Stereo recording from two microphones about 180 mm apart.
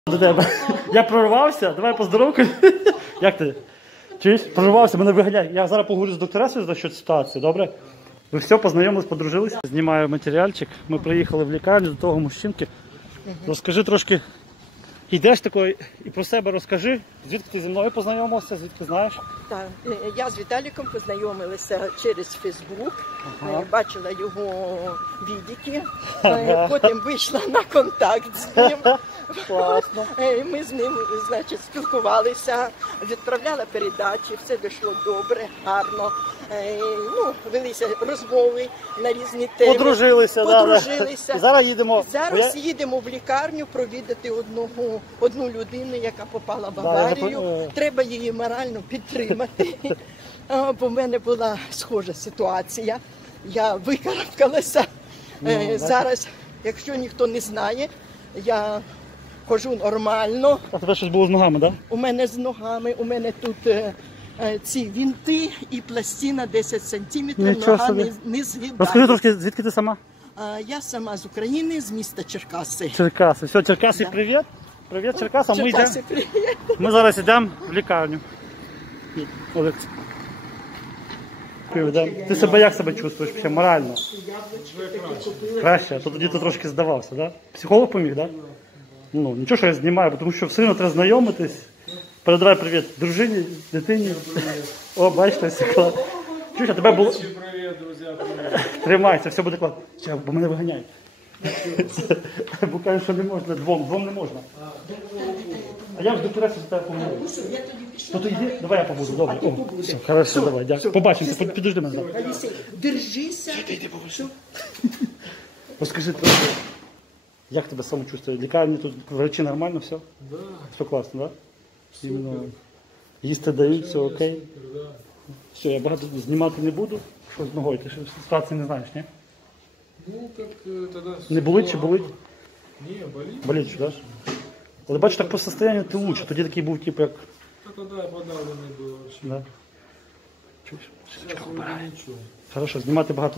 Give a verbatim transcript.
До тебе. Я прорвався, давай поздоровкай. Як ти? Чуєш? Прорвався, мене виганяють. Я зараз поговорю з докторесою за щодо ситуації, добре? Ви все, познайомились, подружились? Знімаю матеріальчик. Ми приїхали в лікарню до того мужчинки. Розкажи трошки, йдеш такою і про себе розкажи. Звідки ти зі мною познайомився, звідки знаєш? Так, я з Віталіком познайомилася через Фейсбук, ага. Бачила його відео, ага. Потім вийшла на контакт з ним. Класно. Ми з ним, значить, спілкувалися, відправляла передачі, все дійшло добре, гарно. Ну, велися розмови на різні теми. Подружилися, Подружилися. Да, да. Зараз їдемо. Зараз я... їдемо в лікарню провідати одного, одну людину, яка попала в аварію. Да, треба її морально підтримати. Бо в мене була схожа ситуація. Я викарабкалася. Ну, зараз, якщо ніхто не знає, я ходжу нормально. А тебе щось було з ногами, так? Да? У мене з ногами, у мене тут е, е, ці вінти і пластина десять сантиметрів, нога не, не згибає. Розкажи трошки, звідки ти сама? Е, я сама з України, з міста Черкаси. Черкаси. Все, Черкаси, да. Привіт. Привіт, Черкасам. Ми, Черкаси, привіт. Ми зараз йдемо в лікарню. Олег. Ти себе як себе чувствуєш ще морально? Краще, а то тоді ти трошки здавався, так? Да? Психолог поміг, так? Да? Ну, нічого, що я знімаю, тому що все одно треба знайомитись. Передай привіт дружині, дитині. О, бачите, все клад. Чуєш, а тебе було... Привіт, друзі, привіт. Тримайся, все буде клад. Чекай, бо мене виганяють. Бо кажуть, що не можна, двом, двом не можна. А я ж до Тереси за тебе поговорю. То ти йди, давай я побуду, добре. О, все, хорошо, давай, дякую. Побачимося, підожди мене. Держися. Йди, йди, побачимо. Розкажи трохи. Як тебе самочувствие? Лікарні тут, врачі нормально, все? Да. Все класно, так? Да? Іменно їсти дають, все окей? Супер, да. Все, я багато знімати не буду. Що з ногою? Ти ж ситуації не знаєш, ні? Ну, як тоді... Не болить чи болить? Ні, болить. Болить, що, так? Але бачу, так по состоянию ти лучше. Тоді такий був, типу, як... Та тоді подавлений був. Да. Чуєш? Зараз нічого. Хорошо, знімати багато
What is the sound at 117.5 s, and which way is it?
Speech, 20° left (ahead or behind).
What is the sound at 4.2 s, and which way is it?
A man's voice, 15° right (ahead or behind).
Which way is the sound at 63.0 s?
10° left (ahead or behind).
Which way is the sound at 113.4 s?
40° left (ahead or behind).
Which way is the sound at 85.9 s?
15° left (ahead or behind).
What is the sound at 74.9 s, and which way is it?
A man's voice, 15° left (ahead or behind).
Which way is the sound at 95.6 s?
15° left (ahead or behind).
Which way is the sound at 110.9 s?
40° left (ahead or behind).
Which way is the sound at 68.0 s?
Centre (ahead or behind).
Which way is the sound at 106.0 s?
10° left (ahead or behind).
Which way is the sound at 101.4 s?
50° left (ahead or behind).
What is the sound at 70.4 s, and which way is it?
Speech, 5° right (ahead or behind).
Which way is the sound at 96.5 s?
10° left (ahead or behind).